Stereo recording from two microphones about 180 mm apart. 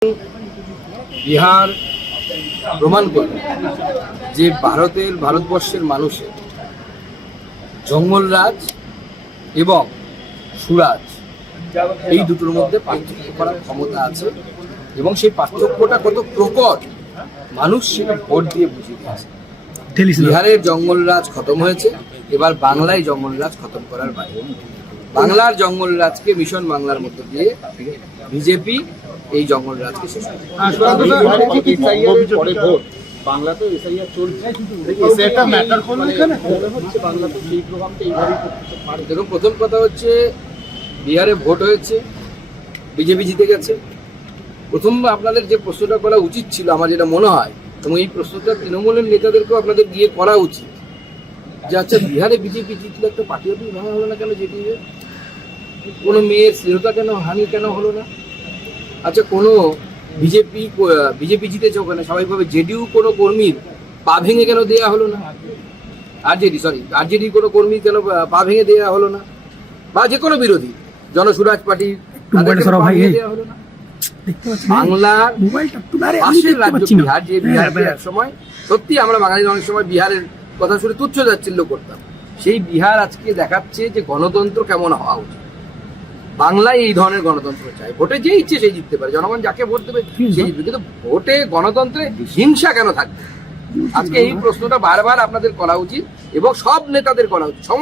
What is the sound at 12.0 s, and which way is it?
Speech, 15° right (ahead or behind).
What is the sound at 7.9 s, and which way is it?
Speech, 15° right (ahead or behind).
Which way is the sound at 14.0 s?
15° right (ahead or behind).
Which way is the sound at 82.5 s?
5° right (ahead or behind).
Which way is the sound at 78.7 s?
10° right (ahead or behind).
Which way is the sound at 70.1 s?
15° right (ahead or behind).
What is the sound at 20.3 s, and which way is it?
Speech, 15° right (ahead or behind).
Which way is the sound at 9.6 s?
15° right (ahead or behind).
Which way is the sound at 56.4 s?
10° right (ahead or behind).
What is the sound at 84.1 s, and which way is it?
A man's voice, 10° right (ahead or behind).